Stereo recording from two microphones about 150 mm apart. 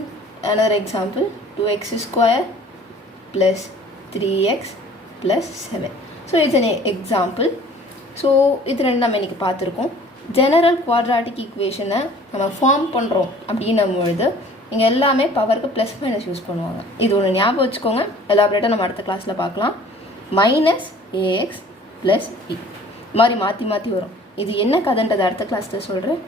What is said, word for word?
another example, two x square plus three x plus seven. So it's an example. So இது ரெண்டு நம்ம இன்னைக்கு பார்த்திருக்கோம். General quadratic equation நம்ம ஃபார்ம் பண்றோம் அப்படினும்போது இங்க எல்லாமே பவருக்கு ப்ளஸ் மைனஸ் யூஸ் பண்ணுவாங்க. இது ஒன்னு ஞாபகம் வச்சுக்கோங்க. எலாபரேட்டா நம்ம அடுத்த கிளாஸ்ல பார்க்கலாம். minus ax plus b மாதிரி மாத்தி மாத்தி வரும். இது என்ன கதைன்றத அடுத்த கிளாஸ்ல சொல்றேன்.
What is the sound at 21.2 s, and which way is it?
A woman's voice, 35° left (ahead or behind).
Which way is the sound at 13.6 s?
40° left (ahead or behind).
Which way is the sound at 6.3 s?
45° left (ahead or behind).